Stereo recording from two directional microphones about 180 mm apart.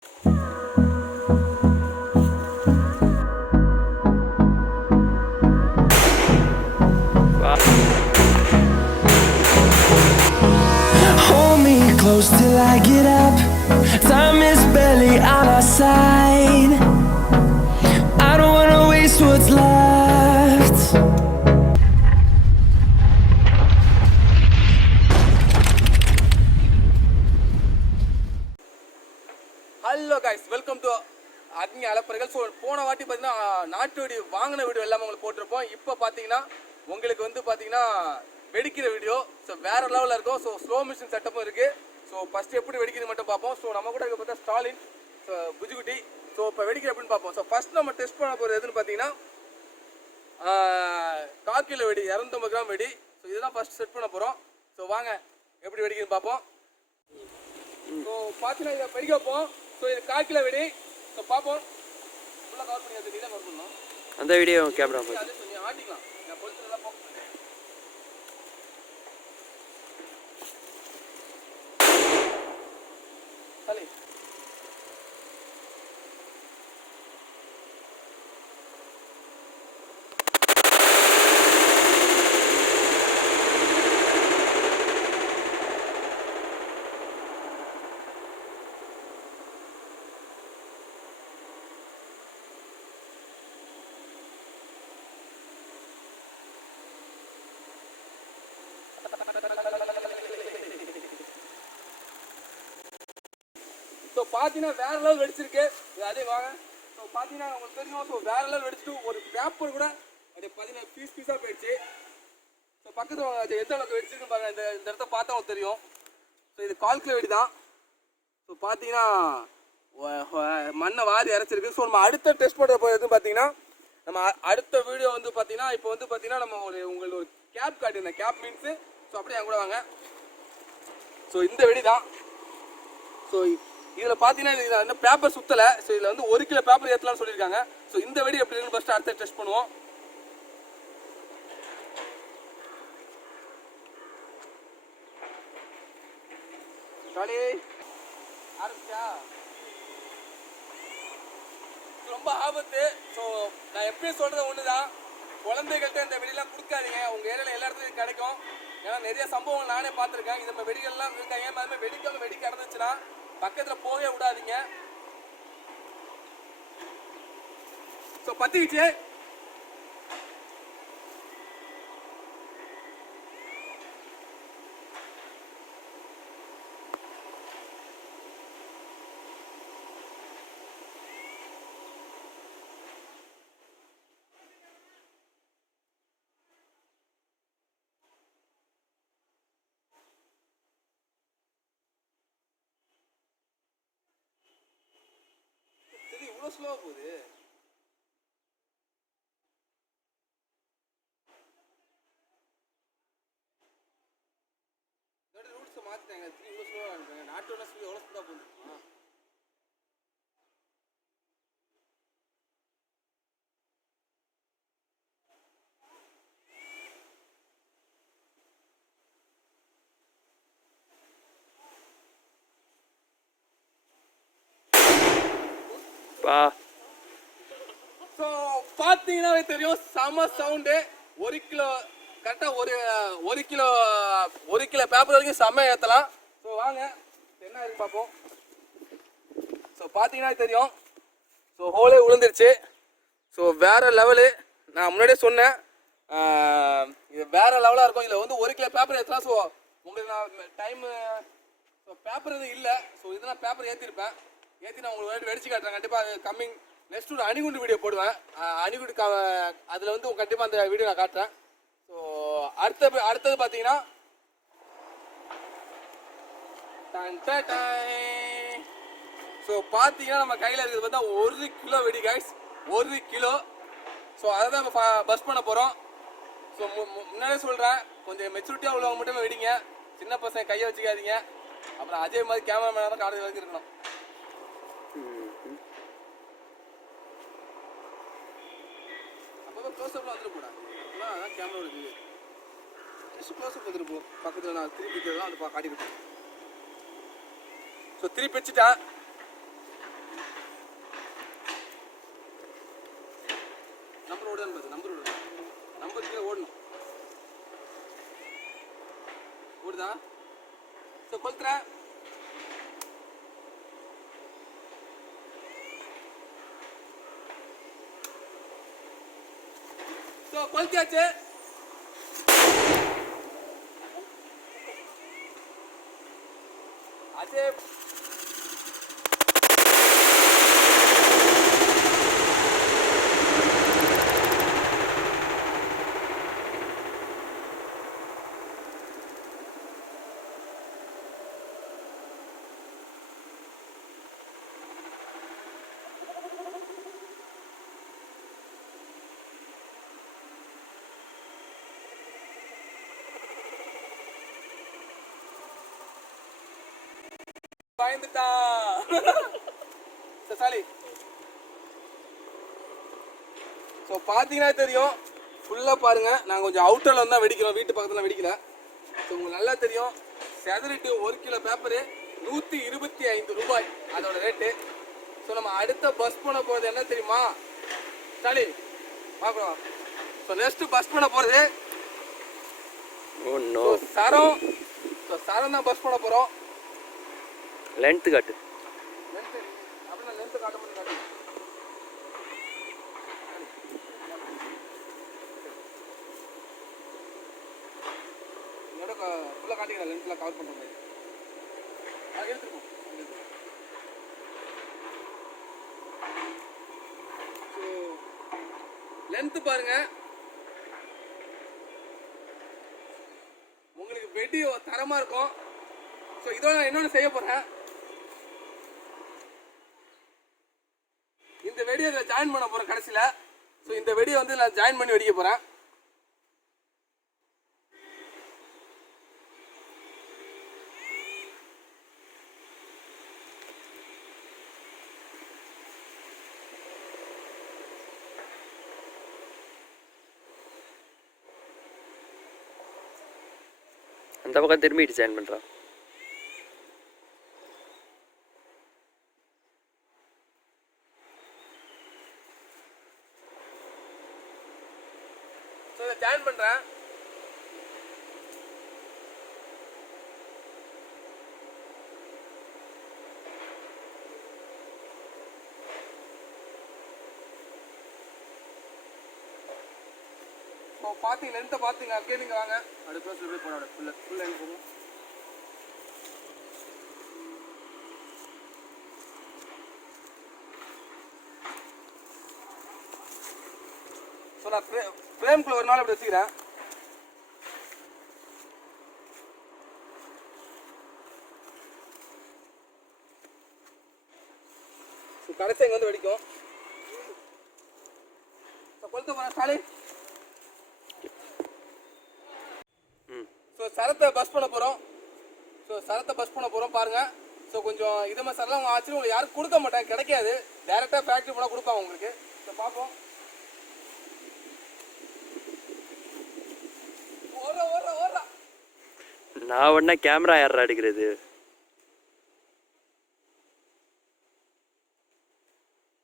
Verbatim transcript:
Till I get up, time is barely on our side. I don't wanna waste what's left. Hello guys, welcome to Agni Alapparagal. So போன வாட்டி பாத்தீங்கன்னா நாட்டு வெடி வாங்குன video எல்லாம் உங்களுக்கு போட்டுருப்போம். இப்போ பாத்தீங்கன்னா உங்களுக்கு வந்து பாத்தீங்கன்னா வெடிக்கிற வீடியோ ஸோ வேற லெவலில் இருக்கும். ஸோ ஸ்லோ மிஷின் செட்டப்பும் இருக்கு. ஸோ ஃபஸ்ட்டு எப்படி வெடிக்கிறது மட்டும் பார்ப்போம். ஸோ நம்ம கூட இருக்க பார்த்தா ஸ்டாலின் ஸோ புஜுகுட்டி. ஸோ இப்போ வெடிக்கிற அப்படின்னு பார்ப்போம். ஸோ ஃபஸ்ட் நம்ம டெஸ்ட் பண்ண போகிறது எதுன்னு பார்த்தீங்கன்னா கால் கிலோ வெடி இரநூத்தம்பது கிராம் வெடி. ஸோ இதுதான் ஃபஸ்ட் செட் பண்ண போகிறோம். ஸோ வாங்க எப்படி வெடிக்கிறதுன்னு பார்ப்போம். ஸோ பார்த்தீங்கன்னா இதை வெடிக்க வைப்போம். ஸோ இது கால் கிலோ வெடி. ஸோ பார்ப்போம் ஃபுல்லாக கவர் பண்ணி அது நீதான் கவர் பண்ணணும். அந்த வீடியோ கேமரா அதே சொல்லி ஆட்டிக்கலாம். நான் பொறுத்து நல்லா ஃபோக்கஸ் பண்ணேன். சரி ஸோ பார்த்தீங்கன்னா வேற லெவல் வெடிச்சிருக்கு. அதே வாங்க. ஸோ பார்த்தீங்கன்னா உங்களுக்கு தெரியும். ஸோ வேற லெவல் வெடிச்சுட்டு ஒரு பேப்பர் கூட அது பார்த்தீங்கன்னா பீஸ் பீஸாக போயிடுச்சு. ஸோ பக்கத்தில் எந்த அளவுக்கு வெடிச்சிருக்குன்னு பாருங்கள். இந்த இந்த இடத்த பார்த்தா உங்களுக்கு தெரியும். ஸோ இது கால் கிலோ வெடி தான். ஸோ பார்த்தீங்கன்னா மண்ணை வாரி இறச்சிருக்கு. ஸோ நம்ம அடுத்த டெஸ்ட் பண்ணுற போது பார்த்தீங்கன்னா நம்ம அடுத்த வீடியோ வந்து பார்த்தீங்கன்னா இப்போ வந்து பார்த்தீங்கன்னா நம்ம ஒரு உங்களுக்கு ஒரு கேப் காட்டியிருந்தேன். கேப் மீன்ஸு ஸோ அப்படியே என் கூட வாங்க. ஸோ இந்த வெடி தான். ஸோ இதில் பார்த்தீங்கன்னா இதில் வந்து பேப்பர் சுற்றலை. ஸோ இதில் வந்து ஒரு கிலோ பேப்பர் ஏற்றலாம்னு சொல்லியிருக்காங்க. ஸோ இந்த வெடி எப்படி இருக்குன்னு ஃபஸ்ட்டு அடுத்த டெஸ்ட் பண்ணுவோம். காலி ஆரம்பிச்சா ரொம்ப ஆபத்து. ஸோ நான் எப்பயும் சொல்கிறது ஒன்று தான், குழந்தைகள்கிட்ட இந்த வெடிலாம் கொடுக்காதீங்க. உங்கள் ஏரியாவில் எல்லா இடத்துலையும் கிடைக்கும். ஏன்னா நிறைய சம்பவங்கள் நானே பார்த்துருக்கேன். இது நம்ம வெடிகள்லாம் இருக்காங்க. ஏன் மாதிரி வெடிக்காமல் வெடிக்க நடந்துச்சுன்னா பக்கத்தில் போகவே விடாதீங்க. ஸோ பத்திக்கிச்சு. இவ்வளோ ஸ்லோவாக போகுது. ரூட்ஸை மாற்றிட்டாங்க. இவ்வளோ ஸ்லோவாக இருக்காங்க. நாட்டோட ஸ்பீட் எவ்வளோ ஸ்பீடாக போகுது. ஸோ பார்த்தீங்கன்னா தெரியும் செம சவுண்டு. ஒரு கிலோ கரெக்டாக ஒரு ஒரு கிலோ ஒரு கிலோ பேப்பர் வரைக்கும் செம்ம ஏற்றலாம். ஸோ வாங்க என்ன இருக்கு பார்ப்போம். ஸோ பார்த்தீங்கன்னா தெரியும். ஸோ ஹோலே விழுந்துருச்சு. ஸோ வேற லெவலு. நான் முன்னாடியே சொன்னேன் இது வேற லெவலாக இருக்கும். இதில் வந்து ஒரு கிலோ பேப்பர் ஏற்றலாம். ஸோ உங்களுக்கு நான் டைமு ஸோ பேப்பர் எதுவும் இல்லை. ஸோ இதெல்லாம் பேப்பர் ஏற்றிருப்பேன். ஏற்றி நான் உங்களுக்கு வெடிச்சு காட்டுறேன். கண்டிப்பாக அது கம்மிங் நெக்ஸ்ட் ஒரு அணிகுண்டு வீடியோ போடுவேன். அணிகுண்டு கா அதில் வந்து கண்டிப்பாக அந்த வீடியோ நான் காட்டுறேன். ஸோ அடுத்த அடுத்தது பார்த்தீங்கன்னா ஸோ பார்த்தீங்கன்னா நம்ம கையில் இருக்கிறது பார்த்தா ஒரு கிலோ வெடி கைஸ், ஒரு கிலோ. ஸோ அதை தான் நம்ம பஸ் பண்ண போகிறோம். ஸோ முன்னாடியே சொல்கிறேன், கொஞ்சம் மெச்சூரிட்டியாக உள்ளவங்க மட்டுமே வெடிங்க, சின்ன பசங்க கையை வச்சுக்காதீங்க. அப்புறம் அதே மாதிரி கேமராமேனாக தான் காலேஜ் வரைக்கும் இருக்கணும். அப்போ க்ளோஸ்அப்லாம் வந்துட்டு போடா, அப்போலாம் அதான் கேமரா இருக்குது. ஜஸ்ட் க்ளோஸ்அப் வந்துட்டு போ, பக்கத்தில் நான் திருப்பி வைக்கிறதெல்லாம் அது காட்டிக்கிட்டேன். ஸோ திருப்பி வச்சுட்டேன். நம்பர் ஓடுதான்னு பார்த்து, நம்பர் ஓடுது, நம்பர் கீழே ஓடணும். ஓடுதா? ஸோ கொளுத்துறேன். ஸோ கொளுத்தியாச்சு. அதே பயந்துட்டா சாலி. ஸோ பார்த்தீங்கன்னா தெரியும், ஃபுல்லாக பாருங்கள். நாங்கள் கொஞ்சம் அவுட்டரில் வந்து தான் வெடிக்கிறோம், வீட்டு பக்கத்தில் வெடிக்கல. ஸோ உங்களுக்கு நல்லா தெரியும், செதறிட்டு ஒரு கிலோ பேப்பரு நூற்றி இருபத்தி ஐந்து ரூபாய் அதோட ரேட்டு. ஸோ நம்ம அடுத்த பஸ் பண்ண போகிறது என்ன தெரியுமா சாலி? பார்க்கலாம். ஸோ நெக்ஸ்ட்டு பஸ் பண்ண போகிறது சரம். ஸோ சரம் தான் பஸ் பண்ண போகிறோம். லென்த் காட்டு, லென்த் அப்படின்னா லென்த் காட்ட முடியும். காட்டு இதோட ஃபுல்லாக காட்டிக்கிறேன், லென்த்தில் கவர் பண்ணுற மாதிரி. அது எடுத்துருக்கோம். ஸோ லென்த்து பாருங்க, உங்களுக்கு வெடி தரமாக இருக்கும். ஸோ இதோட நான் இன்னொன்று செய்ய போகிறேன். இந்த வெடியை இதில் ஜாயின் பண்ண போகிறேன் கடைசியில். ஸோ இந்த வெடியை வந்து நான் ஜாயின் பண்ணி வெடிக்க போகிறேன். அந்த பக்கம் திரும்பி ஜாயின் பண்ணுறான். ஜாயின் பண்றேன். பாத்தீங்க லென்த்தை பாத்தீங்க, அப்படியே நீங்க வாங்க அப்படியே க்ளோஸ்ல போய் போட ஃபுல்லா ஃபுல்லா எங்க போகும். ஸோ நான் ஃப்ரேம்குள்ள ஒரு நாள் அப்படி வச்சுக்கிறேன். ஸோ கடைசி இங்கே வந்து வெடிக்கும். ஸோ கொளுத்த போகிறேன் சாலி. ஸோ சரத்தை பஸ் பண்ண போகிறோம். ஸோ சரத்தை பஸ் பண்ண போகிறோம் பாருங்கள். ஸோ கொஞ்சம் இது மாதிரி சரலாம் உங்கள் ஆச்சு உங்களுக்கு யாரும் கொடுக்க மாட்டாங்க, கிடைக்காது. டேரெக்டாக ஃபேக்ட்ரி போனால் கொடுப்பாங்க உங்களுக்கு. ஸோ பார்ப்போம். நான் உடனே கேமரா யாரா எடுக்கிறது?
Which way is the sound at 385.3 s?
15° right (ahead or behind).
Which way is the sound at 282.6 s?
Centre (ahead or behind).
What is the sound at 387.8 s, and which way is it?
Speech, centre (ahead or behind).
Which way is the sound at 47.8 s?
5° left (ahead or behind).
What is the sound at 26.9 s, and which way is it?
Music, centre (ahead or behind).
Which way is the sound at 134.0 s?
5° right (ahead or behind).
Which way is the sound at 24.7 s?
5° left (ahead or behind).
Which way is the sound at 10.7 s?
Centre (ahead or behind).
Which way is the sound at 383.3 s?
10° left (ahead or behind).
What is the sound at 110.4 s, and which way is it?
Speech, 50° left (ahead or behind).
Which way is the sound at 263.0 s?
5° right (ahead or behind).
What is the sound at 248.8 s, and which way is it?
A man's voice, 5° right (ahead or behind).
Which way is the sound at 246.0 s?
40° right (ahead or behind).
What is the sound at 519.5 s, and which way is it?
Speech, centre (ahead or behind).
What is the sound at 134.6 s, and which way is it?
A man's voice, 20° right (ahead or behind).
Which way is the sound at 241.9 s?
25° right (ahead or behind).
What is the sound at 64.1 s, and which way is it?
Speech, 5° left (ahead or behind).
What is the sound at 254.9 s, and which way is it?
A man's voice, centre (ahead or behind).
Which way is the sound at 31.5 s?
Centre (ahead or behind).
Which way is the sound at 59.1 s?
10° left (ahead or behind).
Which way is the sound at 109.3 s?
25° left (ahead or behind).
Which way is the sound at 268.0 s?
30° right (ahead or behind).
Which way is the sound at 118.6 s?
20° left (ahead or behind).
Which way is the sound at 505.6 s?
15° right (ahead or behind).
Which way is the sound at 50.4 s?
5° right (ahead or behind).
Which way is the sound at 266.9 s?
5° right (ahead or behind).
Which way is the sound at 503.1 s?
10° right (ahead or behind).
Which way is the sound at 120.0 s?
20° left (ahead or behind).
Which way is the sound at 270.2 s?
Centre (ahead or behind).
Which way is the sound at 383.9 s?
5° right (ahead or behind).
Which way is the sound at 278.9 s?
5° left (ahead or behind).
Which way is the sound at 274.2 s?
25° right (ahead or behind).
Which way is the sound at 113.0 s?
15° left (ahead or behind).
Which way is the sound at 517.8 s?
20° right (ahead or behind).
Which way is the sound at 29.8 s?
Centre (ahead or behind).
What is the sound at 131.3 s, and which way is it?
A man's voice, centre (ahead or behind).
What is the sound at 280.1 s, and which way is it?
Speech, 25° right (ahead or behind).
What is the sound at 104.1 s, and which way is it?
Speech, centre (ahead or behind).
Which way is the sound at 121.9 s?
30° left (ahead or behind).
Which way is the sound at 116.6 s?
15° left (ahead or behind).